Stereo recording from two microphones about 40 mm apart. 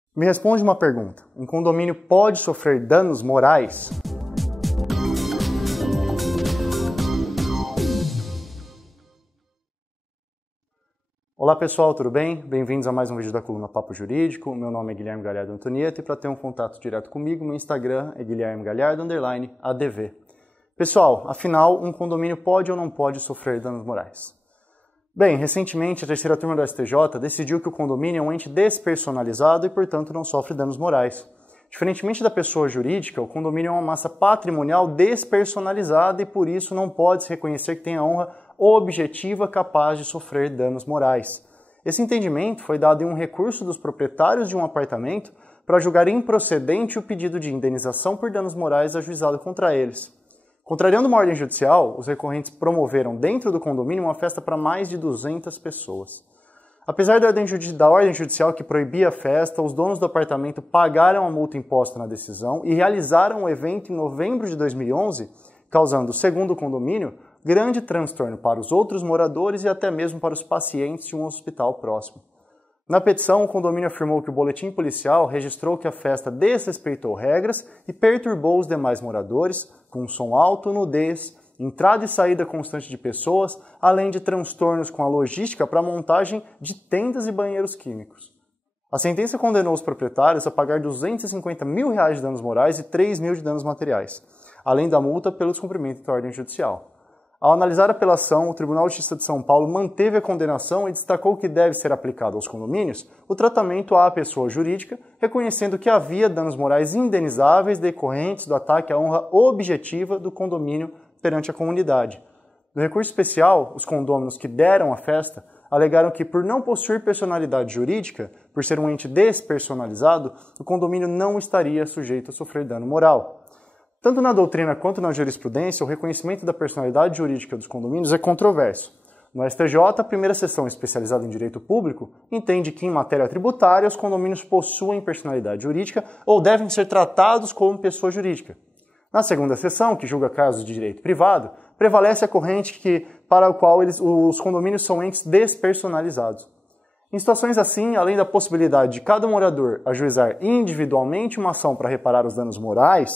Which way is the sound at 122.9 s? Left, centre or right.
Left.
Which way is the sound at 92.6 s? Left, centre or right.
Left.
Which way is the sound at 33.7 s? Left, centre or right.
Left.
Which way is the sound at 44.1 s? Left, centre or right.
Left.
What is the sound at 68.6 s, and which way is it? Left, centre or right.
Speech, left.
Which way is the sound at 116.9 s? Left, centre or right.
Left.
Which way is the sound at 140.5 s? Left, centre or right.
Left.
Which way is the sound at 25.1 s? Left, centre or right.
Left.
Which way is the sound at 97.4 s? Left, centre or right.
Left.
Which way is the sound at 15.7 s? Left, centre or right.
Left.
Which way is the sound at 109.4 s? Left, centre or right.
Left.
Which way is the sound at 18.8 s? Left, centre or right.
Left.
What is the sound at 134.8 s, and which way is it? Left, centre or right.
Speech, left.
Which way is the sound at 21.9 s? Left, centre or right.
Left.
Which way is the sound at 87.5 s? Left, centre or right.
Left.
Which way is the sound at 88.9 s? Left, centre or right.
Left.